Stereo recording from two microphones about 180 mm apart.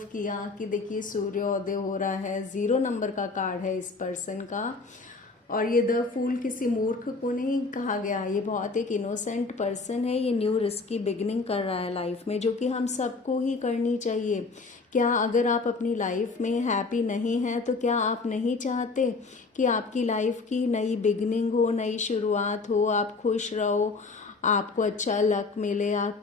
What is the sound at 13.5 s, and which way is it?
A woman's voice, 40° left (ahead or behind).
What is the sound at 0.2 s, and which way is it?
A woman's voice, 45° left (ahead or behind).